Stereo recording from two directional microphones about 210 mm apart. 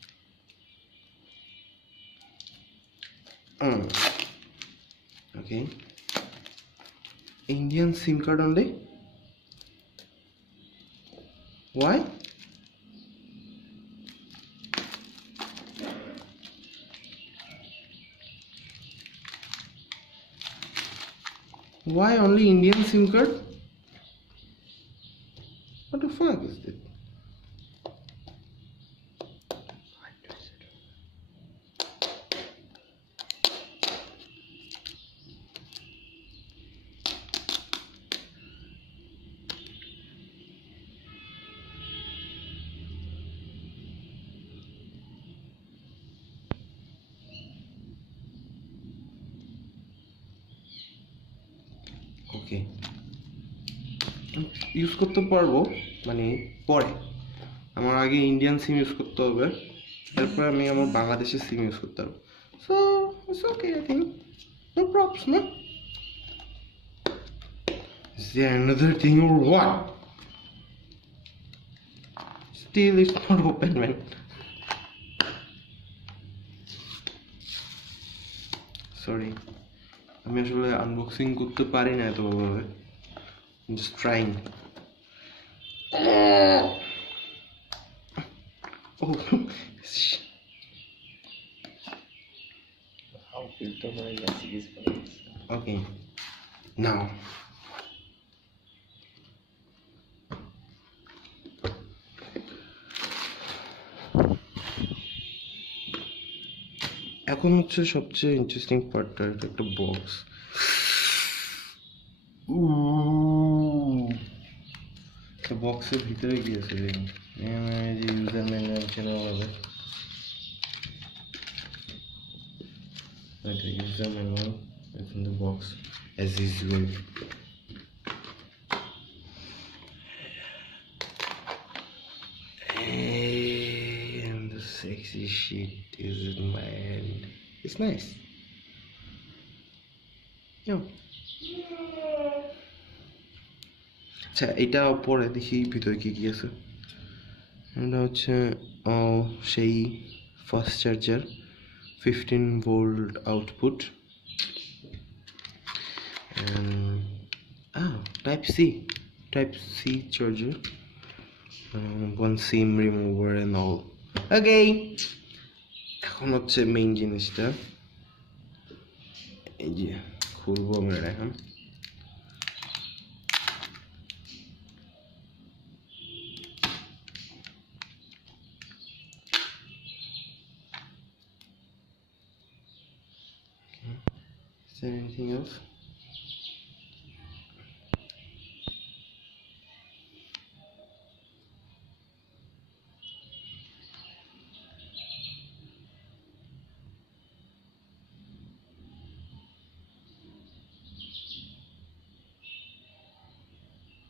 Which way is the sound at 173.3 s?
5° left (ahead or behind).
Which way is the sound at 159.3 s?
45° left (ahead or behind).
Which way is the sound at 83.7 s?
50° left (ahead or behind).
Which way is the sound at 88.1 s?
50° left (ahead or behind).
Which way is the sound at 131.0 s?
Centre (ahead or behind).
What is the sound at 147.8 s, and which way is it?
Speech, 50° left (ahead or behind).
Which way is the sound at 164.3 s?
40° left (ahead or behind).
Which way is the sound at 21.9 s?
50° left (ahead or behind).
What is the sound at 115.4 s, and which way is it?
Speech, 45° left (ahead or behind).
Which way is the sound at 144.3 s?
50° left (ahead or behind).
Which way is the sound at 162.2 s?
55° left (ahead or behind).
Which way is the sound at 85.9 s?
50° left (ahead or behind).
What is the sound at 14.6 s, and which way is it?
Crack, 5° left (ahead or behind).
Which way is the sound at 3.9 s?
5° right (ahead or behind).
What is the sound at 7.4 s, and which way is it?
Speech, 50° left (ahead or behind).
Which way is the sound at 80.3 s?
50° left (ahead or behind).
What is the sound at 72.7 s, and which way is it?
Speech, 45° left (ahead or behind).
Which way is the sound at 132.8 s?
50° left (ahead or behind).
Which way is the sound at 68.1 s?
50° left (ahead or behind).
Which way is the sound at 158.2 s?
50° left (ahead or behind).